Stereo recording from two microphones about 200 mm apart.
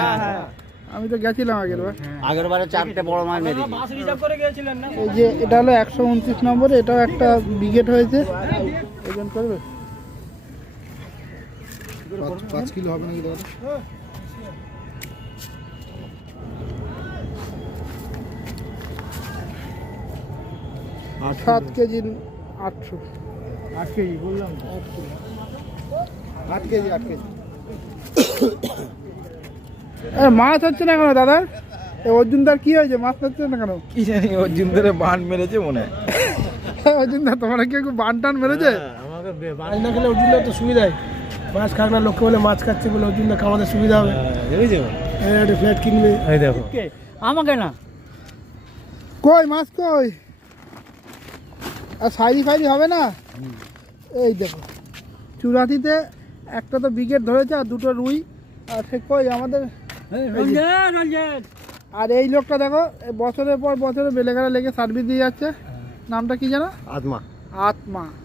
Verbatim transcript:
আমি তো গেছিলাম আগের বার আগের বারে চারটে বড় মাছ মেরে মাছ রিজার্ভ করে গিয়েছিলেন না এই যে এটা হলো একশো উনত্রিশ নম্বর এটাও একটা বিগেট হয়েছে ওজন করবে পাঁচ কিলো হবে নাকি দাদা সাত কেজি আটশো আট কেজি বললাম আট কেজি আট কেজি মাছ হচ্ছে না কেন দাদা অর্জুনদার কি হয়েছে মাছ হচ্ছে না কেন কি জানি অর্জুনদার বান মেরেছে মনে হয় অর্জুনদা তোমরা কি বান টান মেরেছে আমাকে বান না খেলে অর্জুনদার একটু সুবিধা হয় মাছ খায় না লোককে বলে মাছ খাচ্ছে বলে অর্জুনদা খাওয়াতে সুবিধা হবে বুঝেছো একটা ফ্ল্যাট কিনবে এই দেখো আমাকে না কই মাছ কই আর সাইরি ফাইরি হবে না এই দেখো চুরাতিতে একটা তো বিকেট ধরেছে আর দুটো রুই আর সে কই আমাদের আর এই লোকটা দেখো বছরের পর বছরে বেলেঘাটা লেগে সার্ভিস দিয়ে যাচ্ছে নামটা কি জানো আত্মা আত্মা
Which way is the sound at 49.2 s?
20° left (ahead or behind).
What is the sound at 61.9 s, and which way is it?
Speech, 15° left (ahead or behind).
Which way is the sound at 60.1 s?
55° left (ahead or behind).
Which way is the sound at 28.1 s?
30° right (ahead or behind).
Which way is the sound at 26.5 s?
60° left (ahead or behind).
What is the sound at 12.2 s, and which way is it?
Speech, 55° left (ahead or behind).